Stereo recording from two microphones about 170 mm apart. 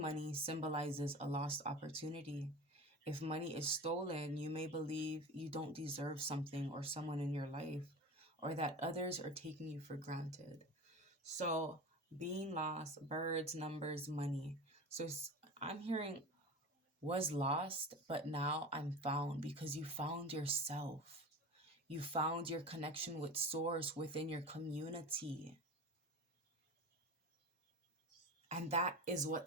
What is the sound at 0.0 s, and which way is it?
Speech, 35° right (ahead or behind).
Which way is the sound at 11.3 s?
45° right (ahead or behind).